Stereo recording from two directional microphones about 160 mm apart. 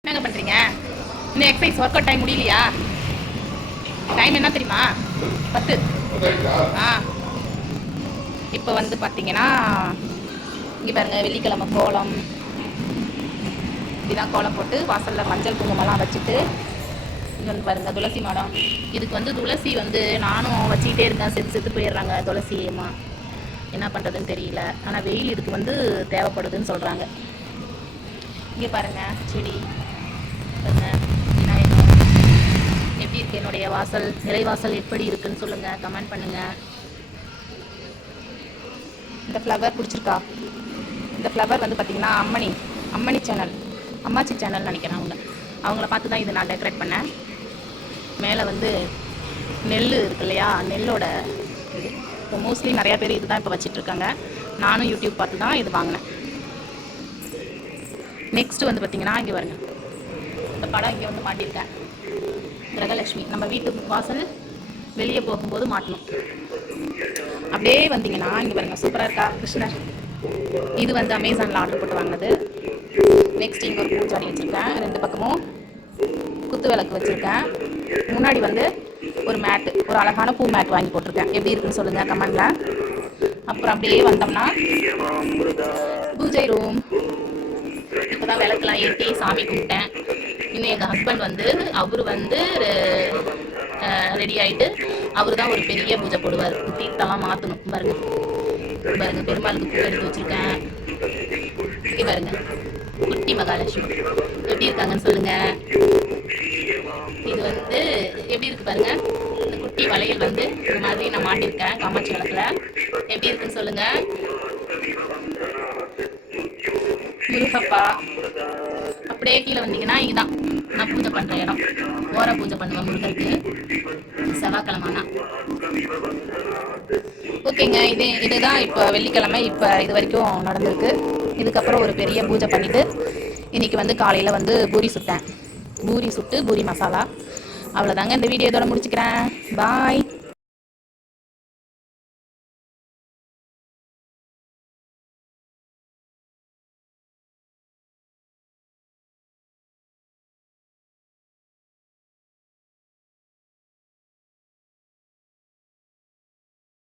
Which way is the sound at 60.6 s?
20° left (ahead or behind).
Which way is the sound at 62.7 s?
15° left (ahead or behind).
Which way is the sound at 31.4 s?
Centre (ahead or behind).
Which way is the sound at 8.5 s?
Centre (ahead or behind).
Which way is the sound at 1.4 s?
5° right (ahead or behind).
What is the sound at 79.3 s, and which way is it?
Speech, 5° right (ahead or behind).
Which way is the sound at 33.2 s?
5° right (ahead or behind).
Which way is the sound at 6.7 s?
5° right (ahead or behind).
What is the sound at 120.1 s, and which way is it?
Speech, centre (ahead or behind).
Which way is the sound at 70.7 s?
Centre (ahead or behind).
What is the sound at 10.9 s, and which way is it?
Speech, 5° right (ahead or behind).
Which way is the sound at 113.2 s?
Centre (ahead or behind).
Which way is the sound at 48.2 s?
10° left (ahead or behind).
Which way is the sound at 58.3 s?
5° right (ahead or behind).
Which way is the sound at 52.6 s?
20° left (ahead or behind).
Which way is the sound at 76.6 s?
5° right (ahead or behind).